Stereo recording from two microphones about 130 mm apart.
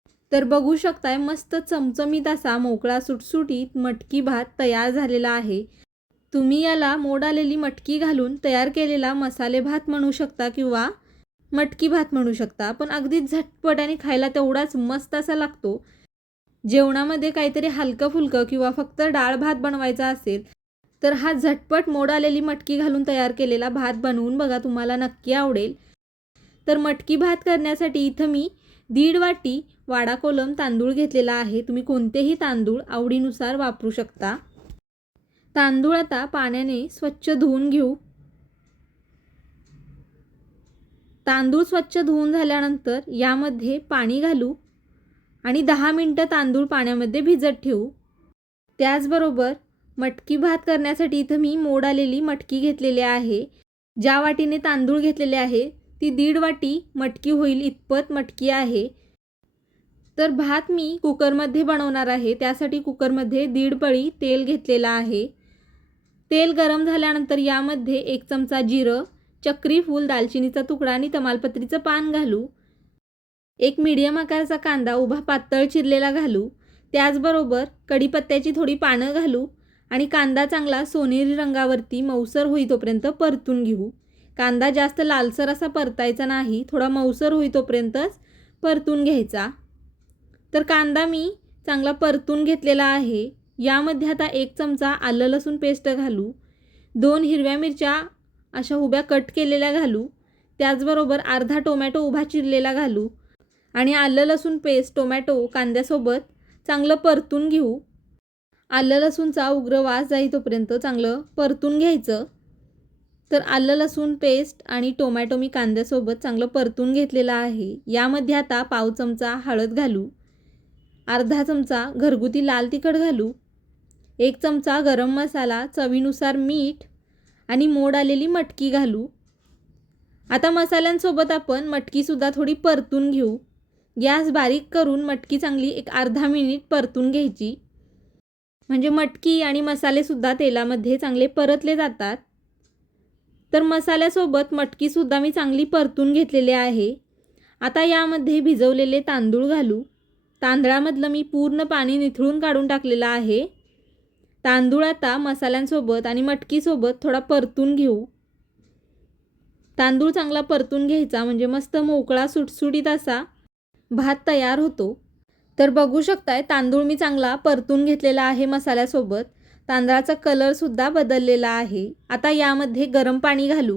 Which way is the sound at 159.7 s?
5° right (ahead or behind).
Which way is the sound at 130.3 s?
5° right (ahead or behind).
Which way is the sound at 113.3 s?
10° right (ahead or behind).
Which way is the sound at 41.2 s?
10° right (ahead or behind).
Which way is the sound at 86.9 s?
5° right (ahead or behind).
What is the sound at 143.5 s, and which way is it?
Speech, 5° right (ahead or behind).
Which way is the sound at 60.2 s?
5° right (ahead or behind).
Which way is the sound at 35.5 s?
5° right (ahead or behind).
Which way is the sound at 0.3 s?
10° right (ahead or behind).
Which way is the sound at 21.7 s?
5° right (ahead or behind).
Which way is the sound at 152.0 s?
5° right (ahead or behind).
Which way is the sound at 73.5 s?
5° right (ahead or behind).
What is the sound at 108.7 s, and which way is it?
A woman's voice, 5° right (ahead or behind).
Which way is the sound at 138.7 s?
Centre (ahead or behind).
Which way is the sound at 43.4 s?
10° right (ahead or behind).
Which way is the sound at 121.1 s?
10° right (ahead or behind).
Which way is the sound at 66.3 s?
10° right (ahead or behind).